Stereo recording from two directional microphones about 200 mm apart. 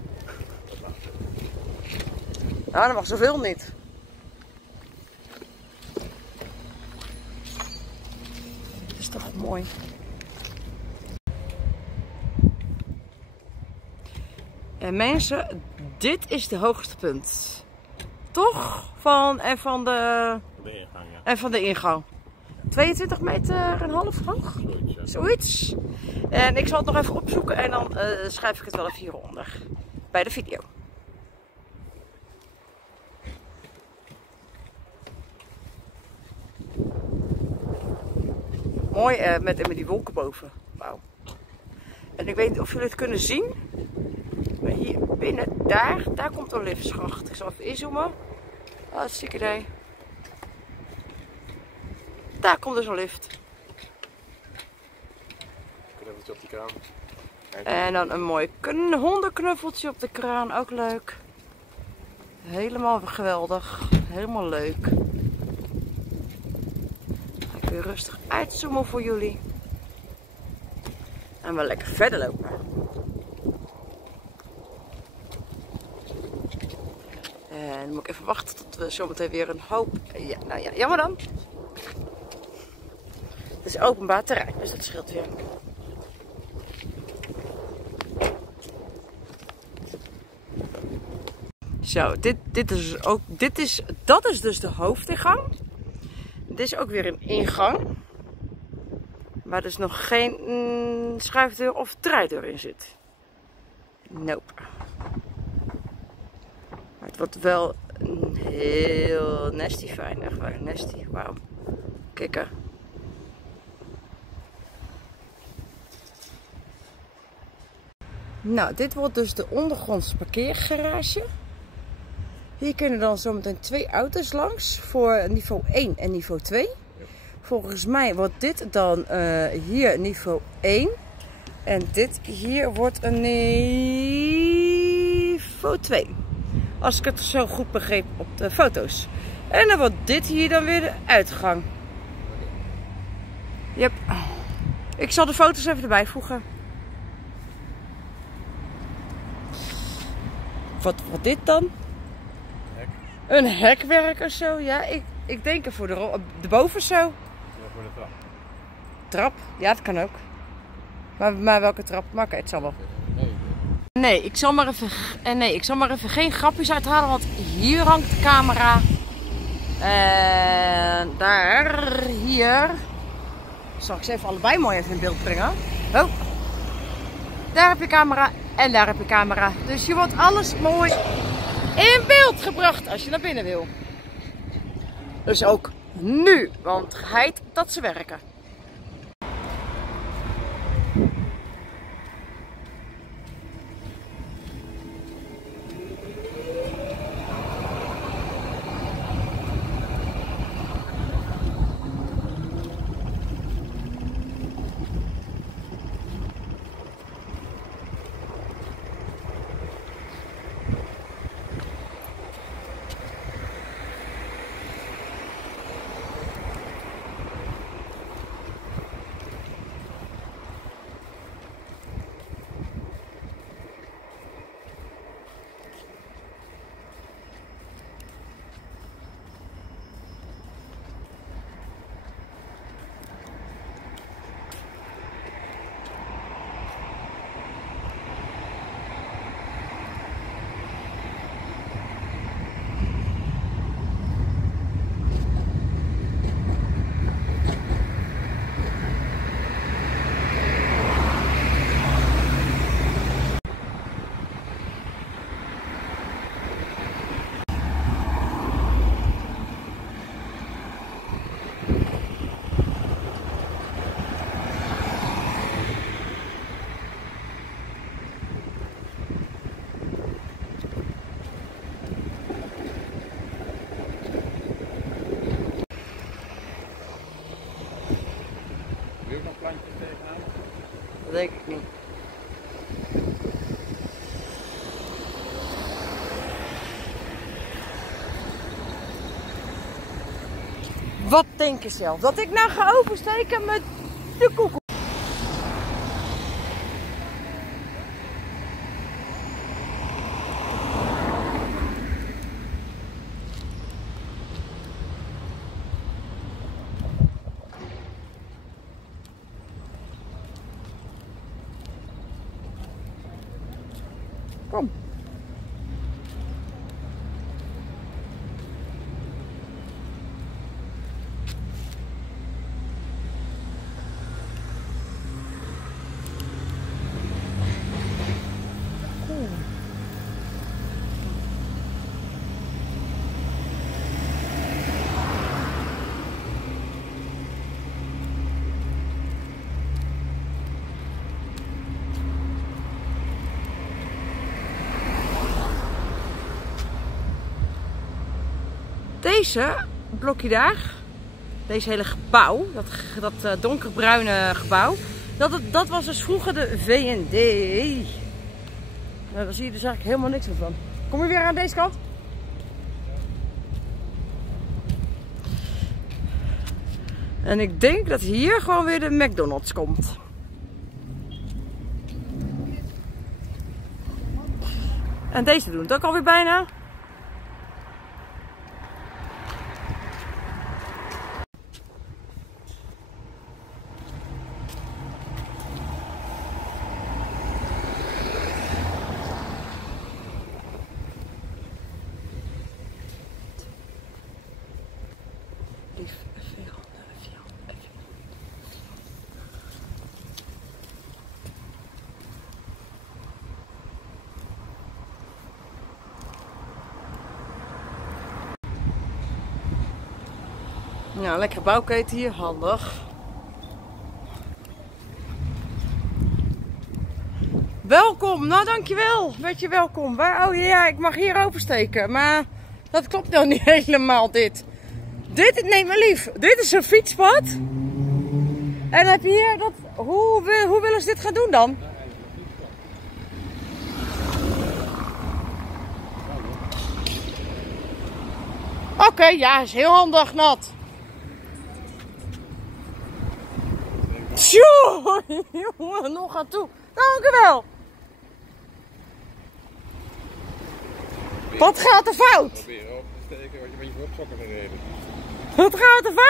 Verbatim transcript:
Ah, dat mag zoveel niet. Dat is toch mooi. En mensen, dit is de hoogste punt. Toch? Van, en van de, de ingang, ja. En van de ingang. tweeëntwintig meter en een half hoog? Zoiets, ja. Zoiets. En ik zal het nog even opzoeken en dan uh, schrijf ik het wel even hieronder. Bij de video. Mooi uh, met, met die wolken boven. Wauw. En ik weet niet of jullie het kunnen zien. Maar hier binnen, daar, daar komt de Olivesgracht. Ik zal even inzoomen. Hartstikke idee. Daar komt dus een lift. Knuffeltje op die kraan. Kijk. En dan een mooi hondenknuffeltje op de kraan, ook leuk. Helemaal geweldig. Helemaal leuk. Ga ik weer rustig uitzoomen voor jullie. En we lekker verder lopen. En dan moet ik even wachten tot we zometeen weer een hoop... Ja, nou ja, jammer dan. Het is openbaar terrein, dus dat scheelt weer. Zo, dit, dit is ook, dit is, dat is dus de hoofdingang. Dit is ook weer een ingang. Waar dus nog geen mm, schuifdeur of draaideur in zit. Nope. Maar het wordt wel een heel nasty fijn, echt waar, nasty, wauw. Kijk. Nou, dit wordt dus de ondergrondse parkeergarage. Hier kunnen dan zometeen twee auto's langs voor niveau één en niveau twee. Volgens mij wordt dit dan uh, hier niveau één. En dit hier wordt een niveau twee. Als ik het zo goed begreep op de foto's. En dan wordt dit hier dan weer de uitgang. Yep. Ik zal de foto's even erbij voegen. Wat wordt dit dan? Hek. Een hekwerk of zo? Ja, ik, ik denk er voor de, de boven zo. Ja, voor de trap. Trap? Ja, dat kan ook. Maar, maar welke trap? Maar oké, het zal wel. Nee, nee, ik zal maar even, nee, ik zal maar even geen grapjes uithalen, want hier hangt de camera. En daar, hier. Zal ik ze even allebei mooi even in beeld brengen. Oh. Daar heb je camera en daar heb je camera. Dus je wordt alles mooi in beeld gebracht als je naar binnen wil. Dus ook nu, want geheid dat ze werken. Dat denk ik niet. Wat denk je zelf? Dat ik nou ga oversteken met de koekoek? Kom. Deze blokje daar, deze hele gebouw, dat, dat uh, donkerbruine gebouw, dat, dat was dus vroeger de V en D. Nou, daar zie je dus eigenlijk helemaal niks meer van. Kom je weer aan deze kant? En ik denk dat hier gewoon weer de McDonald's komt. En deze doen het ook alweer bijna. Ja, lekkere bouwketen hier, handig. Welkom, nou dankjewel, werd je welkom. Waar, oh ja, ik mag hier oversteken, maar dat klopt nou niet helemaal dit. Dit, nee maar lief, dit is een fietspad. En heb je hier dat, hoe, hoe willen ze dit gaan doen dan? Oké, okay, ja, is heel handig, Nat. Tjoe, jongen, nog aan toe. Dank u wel. Wat gaat er fout? Proberen op te steken, want je met je rugzakken gereden. Wat gaat er fout?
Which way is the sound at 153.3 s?
25° left (ahead or behind).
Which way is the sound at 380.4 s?
10° left (ahead or behind).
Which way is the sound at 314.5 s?
10° left (ahead or behind).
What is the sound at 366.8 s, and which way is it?
Speech, 5° left (ahead or behind).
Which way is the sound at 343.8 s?
40° left (ahead or behind).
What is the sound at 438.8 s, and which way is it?
Speech, 5° right (ahead or behind).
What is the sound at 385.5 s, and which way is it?
Vehicle, 30° right (ahead or behind).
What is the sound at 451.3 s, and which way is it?
Speech, 15° left (ahead or behind).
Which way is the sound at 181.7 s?
Centre (ahead or behind).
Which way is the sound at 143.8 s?
10° right (ahead or behind).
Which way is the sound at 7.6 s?
15° right (ahead or behind).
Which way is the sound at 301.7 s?
50° right (ahead or behind).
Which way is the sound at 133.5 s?
10° right (ahead or behind).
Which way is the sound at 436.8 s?
45° right (ahead or behind).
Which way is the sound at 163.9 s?
Centre (ahead or behind).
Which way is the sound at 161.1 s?
10° right (ahead or behind).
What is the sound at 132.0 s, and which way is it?
Speech, 15° right (ahead or behind).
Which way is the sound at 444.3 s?
Centre (ahead or behind).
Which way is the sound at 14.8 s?
5° left (ahead or behind).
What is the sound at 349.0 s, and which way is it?
Speech, 5° left (ahead or behind).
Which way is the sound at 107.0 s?
5° left (ahead or behind).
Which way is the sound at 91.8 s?
5° left (ahead or behind).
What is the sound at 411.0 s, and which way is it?
Speech, centre (ahead or behind).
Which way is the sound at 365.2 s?
Centre (ahead or behind).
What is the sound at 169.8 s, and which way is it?
Speech, 10° left (ahead or behind).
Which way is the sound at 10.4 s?
15° right (ahead or behind).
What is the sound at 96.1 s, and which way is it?
Speech, 5° left (ahead or behind).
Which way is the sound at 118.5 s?
15° right (ahead or behind).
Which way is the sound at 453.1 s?
55° left (ahead or behind).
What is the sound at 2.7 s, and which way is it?
Speech, 15° left (ahead or behind).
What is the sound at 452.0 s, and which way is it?
Speech, centre (ahead or behind).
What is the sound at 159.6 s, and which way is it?
Speech, centre (ahead or behind).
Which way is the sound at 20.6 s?
35° left (ahead or behind).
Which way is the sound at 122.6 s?
15° right (ahead or behind).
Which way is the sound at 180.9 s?
30° left (ahead or behind).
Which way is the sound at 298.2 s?
45° left (ahead or behind).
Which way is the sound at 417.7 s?
Centre (ahead or behind).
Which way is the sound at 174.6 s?
15° left (ahead or behind).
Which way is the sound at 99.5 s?
5° left (ahead or behind).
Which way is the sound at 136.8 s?
10° right (ahead or behind).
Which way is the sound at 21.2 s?
5° left (ahead or behind).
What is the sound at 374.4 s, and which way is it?
Speech, 15° left (ahead or behind).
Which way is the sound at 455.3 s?
5° left (ahead or behind).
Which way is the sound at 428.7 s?
15° left (ahead or behind).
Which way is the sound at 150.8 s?
30° left (ahead or behind).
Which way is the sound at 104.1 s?
5° left (ahead or behind).